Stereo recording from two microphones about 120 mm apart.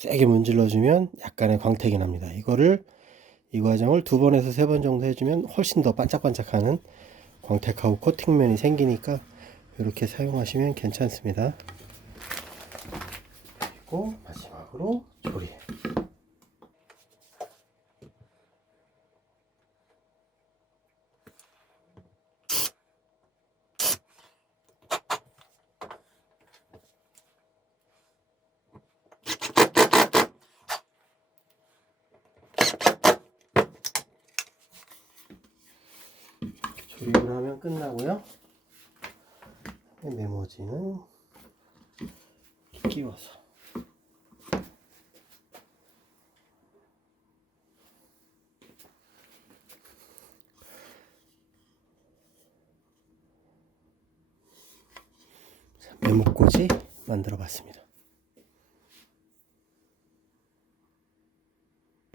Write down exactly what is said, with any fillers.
세게 문질러 주면 약간의 광택이 납니다. 이거를 이 과정을 두 번에서 세 번 정도 해주면 훨씬 더 반짝반짝하는 광택하고 코팅면이 생기니까 이렇게 사용하시면 괜찮습니다. 그리고 마지막으로 조리. 조립을 하면 끝나고요. 메모지는 끼워서 메모꽂이 만들어 봤습니다.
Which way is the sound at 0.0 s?
65° right (ahead or behind).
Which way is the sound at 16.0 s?
Centre (ahead or behind).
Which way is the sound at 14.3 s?
25° right (ahead or behind).